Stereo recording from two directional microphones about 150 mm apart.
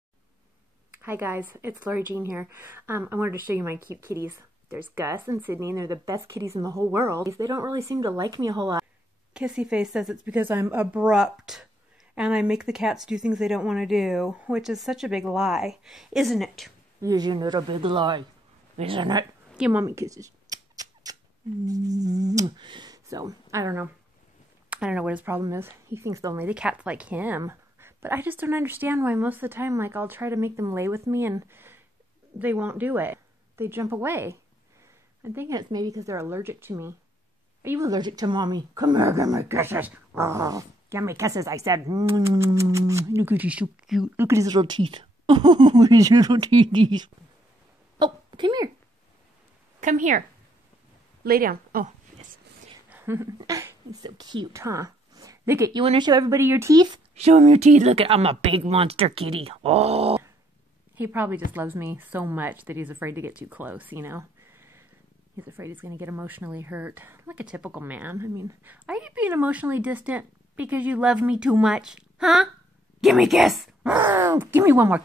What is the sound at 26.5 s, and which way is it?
A woman's voice, 10° right (ahead or behind).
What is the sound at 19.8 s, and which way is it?
Scissors, 20° right (ahead or behind).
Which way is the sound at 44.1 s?
20° right (ahead or behind).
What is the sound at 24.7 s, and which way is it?
A woman's voice, 10° right (ahead or behind).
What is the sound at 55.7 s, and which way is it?
Speech, 30° right (ahead or behind).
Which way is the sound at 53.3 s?
25° right (ahead or behind).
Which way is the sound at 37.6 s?
20° right (ahead or behind).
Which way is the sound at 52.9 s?
15° right (ahead or behind).